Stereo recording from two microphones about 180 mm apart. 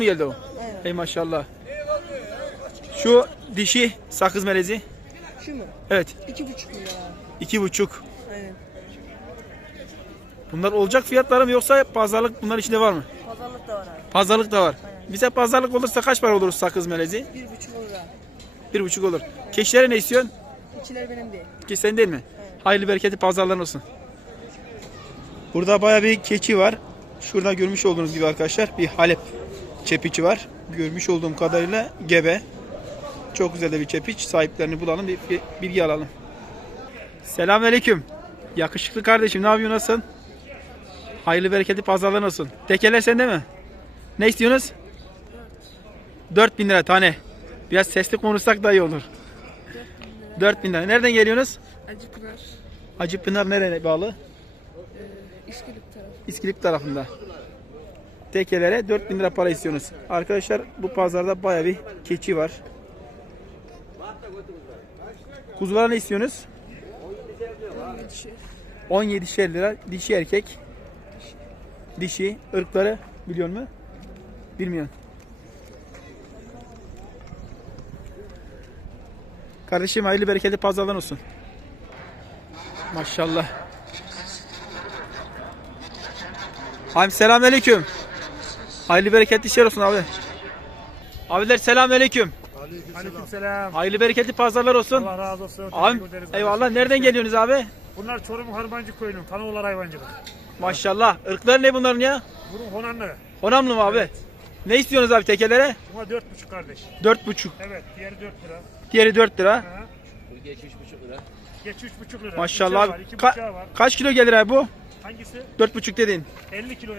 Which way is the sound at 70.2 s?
10° left (ahead or behind).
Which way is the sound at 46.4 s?
5° left (ahead or behind).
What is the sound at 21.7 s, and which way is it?
A man's voice, 5° left (ahead or behind).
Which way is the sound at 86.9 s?
10° left (ahead or behind).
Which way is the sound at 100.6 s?
10° left (ahead or behind).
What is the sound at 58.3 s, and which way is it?
A man's voice, 10° left (ahead or behind).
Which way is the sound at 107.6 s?
5° right (ahead or behind).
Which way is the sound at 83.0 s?
10° left (ahead or behind).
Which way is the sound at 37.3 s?
5° left (ahead or behind).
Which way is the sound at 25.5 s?
5° left (ahead or behind).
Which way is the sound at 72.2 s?
10° left (ahead or behind).